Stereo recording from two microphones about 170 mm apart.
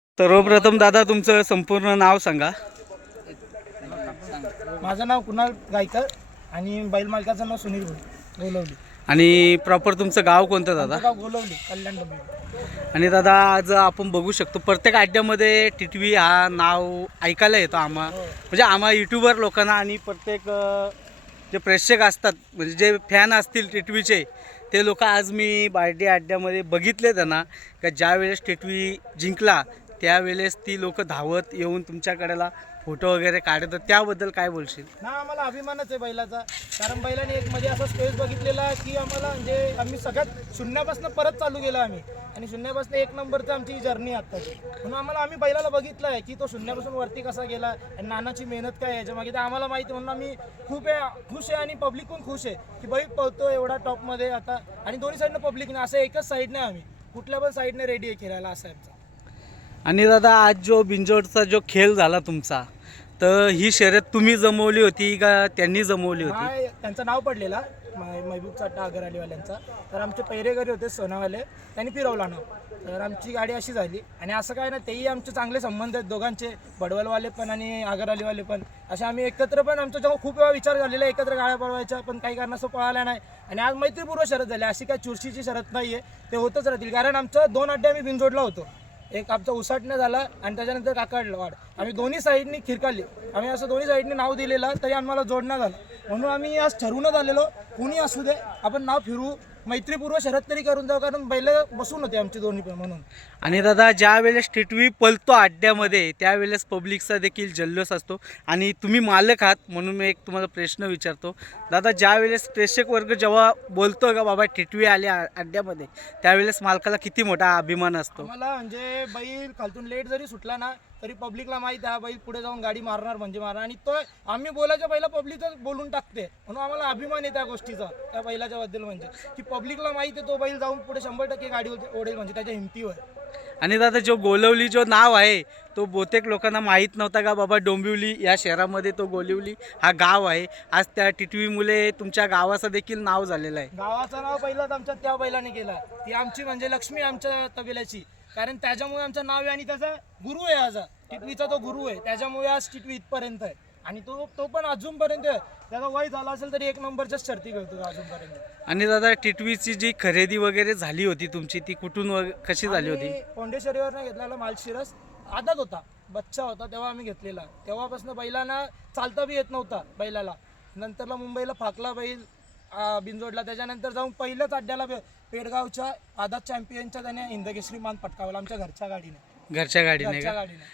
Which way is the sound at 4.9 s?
Centre (ahead or behind).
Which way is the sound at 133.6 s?
Centre (ahead or behind).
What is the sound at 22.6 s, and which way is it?
Speech, 15° right (ahead or behind).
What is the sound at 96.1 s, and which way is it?
A man's voice, 30° left (ahead or behind).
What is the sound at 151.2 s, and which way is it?
Speech, 75° right (ahead or behind).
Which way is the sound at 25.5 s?
15° right (ahead or behind).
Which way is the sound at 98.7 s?
25° left (ahead or behind).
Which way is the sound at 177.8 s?
15° right (ahead or behind).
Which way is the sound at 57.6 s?
60° right (ahead or behind).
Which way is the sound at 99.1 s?
10° left (ahead or behind).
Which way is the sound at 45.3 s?
25° right (ahead or behind).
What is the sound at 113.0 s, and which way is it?
A man's voice, 10° right (ahead or behind).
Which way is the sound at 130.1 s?
25° right (ahead or behind).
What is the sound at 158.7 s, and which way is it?
A man's voice, centre (ahead or behind).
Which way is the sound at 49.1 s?
5° right (ahead or behind).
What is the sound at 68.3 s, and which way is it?
Speech, 15° right (ahead or behind).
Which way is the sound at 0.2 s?
10° right (ahead or behind).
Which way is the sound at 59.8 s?
25° left (ahead or behind).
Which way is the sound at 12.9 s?
10° right (ahead or behind).